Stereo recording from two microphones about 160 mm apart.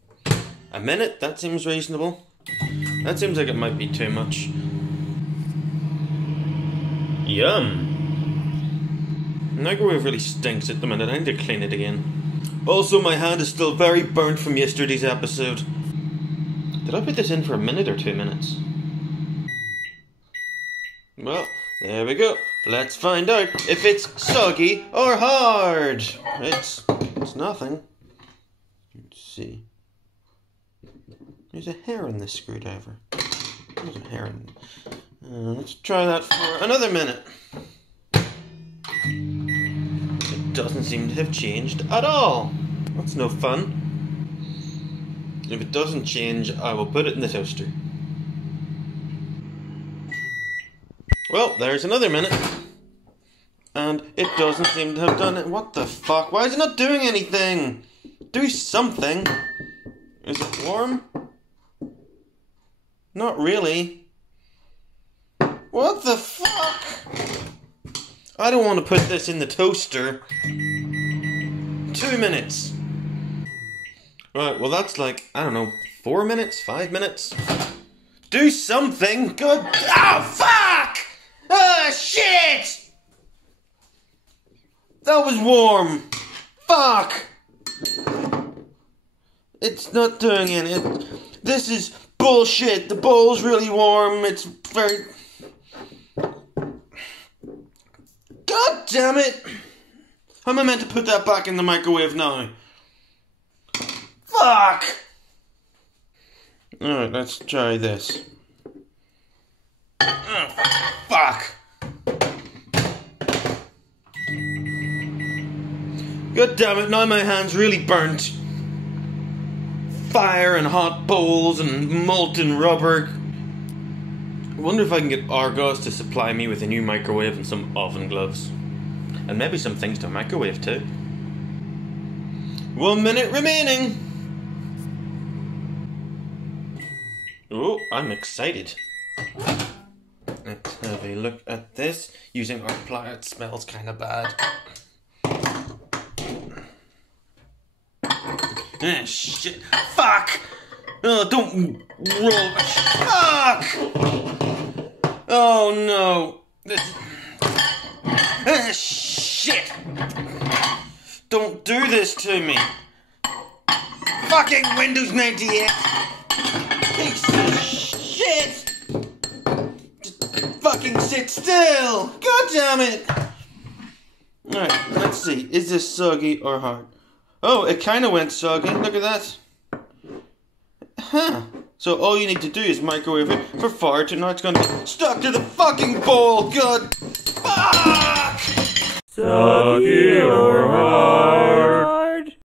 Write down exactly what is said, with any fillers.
A minute? That seems reasonable. That seems like it might be too much. Yum. Microwave really stinks at the minute. I need to clean it again. Also, my hand is still very burnt from yesterday's episode. Did I put this in for a minute or two minutes? Well, there we go. Let's find out if it's soggy or hard. It's, it's nothing. Let's see. There's a hair in this screwdriver. There's a hair in it. Uh, let's try that for another minute. It doesn't seem to have changed at all. That's no fun. If it doesn't change, I will put it in the toaster. Well, there's another minute. And it doesn't seem to have done it. What the fuck? Why is it not doing anything? Do something. Is it warm? Not really. What the fuck? I don't want to put this in the toaster. Two minutes. Right, well that's like, I don't know, four minutes? Five minutes? Do something! Good. Oh, fuck! Oh, shit! That was warm. Fuck! It's not doing it. This is bullshit. The bowl's really warm. It's very... God damn it! How am I meant to put that back in the microwave now? Fuck! Alright, let's try this. Oh, fuck! God damn it, now my hand's really burnt. Fire and hot bowls and molten rubber. I wonder if I can get Argos to supply me with a new microwave and some oven gloves. And maybe some things to microwave too. One minute remaining. Oh, I'm excited. Let's have a look at this. Using our plier, it smells kind of bad. Ah, shit. Fuck! Oh, don't roll. Fuck! Oh, no. This... Ah, shit! Don't do this to me. Fucking Windows ninety-eight! Piece of shit! Just fucking sit still! God damn it! Alright, let's see. Is this soggy or hard? Oh, it kind of went soggy. Look at that. Huh. So all you need to do is microwave it for far to now it's going to get stuck to the fucking bowl. God. Fuck! Soggy or hard?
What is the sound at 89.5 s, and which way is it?
Speech, 5° left (ahead or behind).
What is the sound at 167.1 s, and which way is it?
Music, 5° right (ahead or behind).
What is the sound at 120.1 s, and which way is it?
Speech, 15° left (ahead or behind).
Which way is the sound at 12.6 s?
15° left (ahead or behind).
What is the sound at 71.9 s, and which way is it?
Speech, centre (ahead or behind).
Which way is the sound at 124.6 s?
5° left (ahead or behind).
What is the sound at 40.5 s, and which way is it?
Speech, 5° left (ahead or behind).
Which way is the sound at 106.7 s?
5° left (ahead or behind).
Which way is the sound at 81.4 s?
10° left (ahead or behind).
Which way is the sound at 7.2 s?
Centre (ahead or behind).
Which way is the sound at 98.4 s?
Centre (ahead or behind).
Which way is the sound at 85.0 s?
10° left (ahead or behind).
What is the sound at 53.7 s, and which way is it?
Speech, 5° left (ahead or behind).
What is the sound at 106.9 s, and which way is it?
A man's voice, centre (ahead or behind).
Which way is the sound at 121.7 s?
5° left (ahead or behind).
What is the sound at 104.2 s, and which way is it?
Speech, 15° left (ahead or behind).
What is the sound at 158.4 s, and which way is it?
Music, centre (ahead or behind).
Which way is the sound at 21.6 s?
10° left (ahead or behind).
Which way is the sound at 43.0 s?
15° left (ahead or behind).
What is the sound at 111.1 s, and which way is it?
Clink, centre (ahead or behind).